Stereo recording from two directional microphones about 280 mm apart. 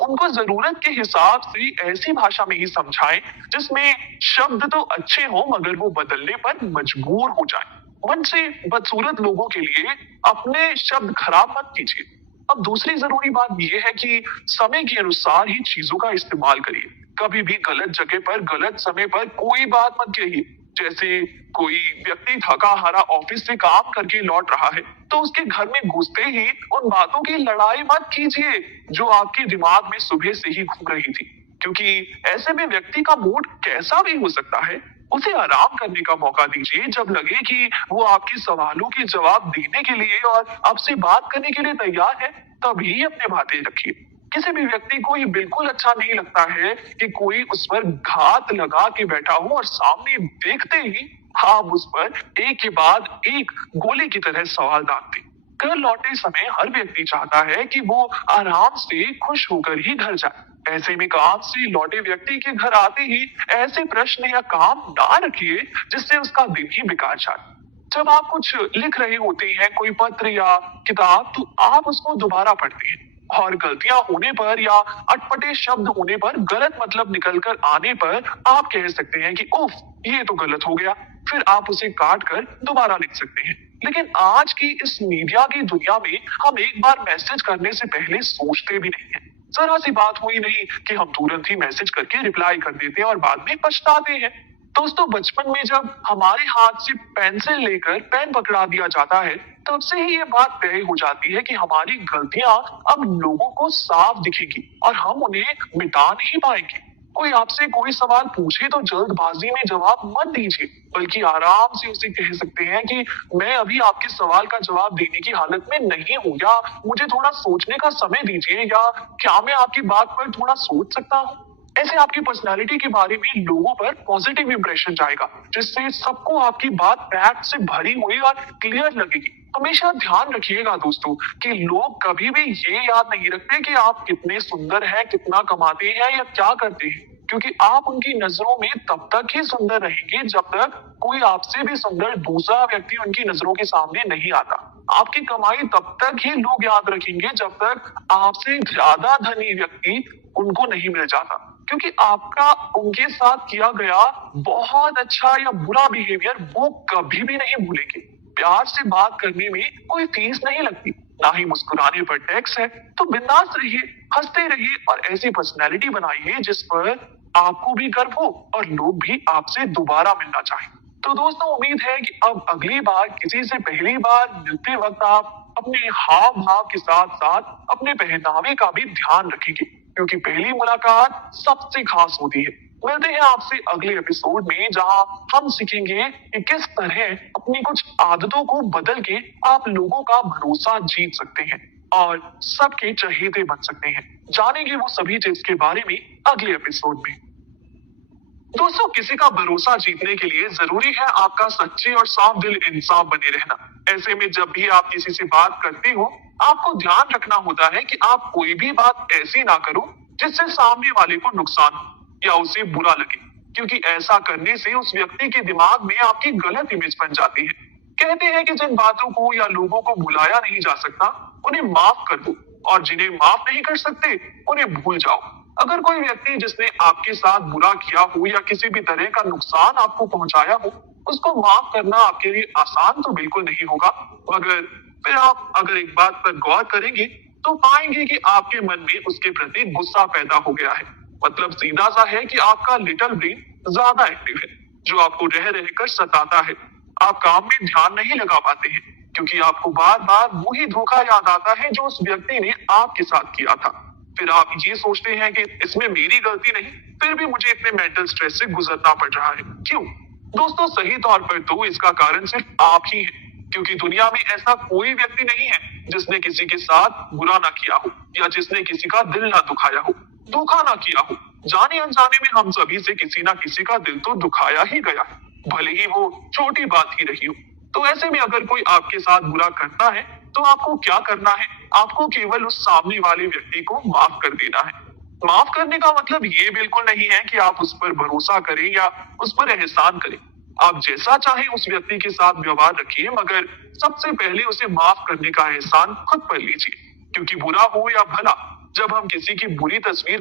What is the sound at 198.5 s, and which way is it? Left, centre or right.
A woman's voice, right.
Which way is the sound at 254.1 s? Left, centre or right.
Right.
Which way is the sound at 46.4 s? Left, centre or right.
Right.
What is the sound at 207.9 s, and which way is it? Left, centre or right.
A man's voice, right.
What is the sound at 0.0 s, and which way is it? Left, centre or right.
A man's voice, right.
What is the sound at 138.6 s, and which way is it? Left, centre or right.
A man's voice, right.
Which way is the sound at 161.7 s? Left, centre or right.
Right.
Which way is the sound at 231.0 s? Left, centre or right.
Right.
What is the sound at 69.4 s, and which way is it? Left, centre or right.
A man's voice, right.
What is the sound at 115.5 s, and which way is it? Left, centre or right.
Speech, right.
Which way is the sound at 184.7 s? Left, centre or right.
Right.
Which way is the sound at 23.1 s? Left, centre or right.
Right.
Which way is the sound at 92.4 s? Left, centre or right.
Right.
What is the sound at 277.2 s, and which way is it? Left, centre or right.
A man's voice, right.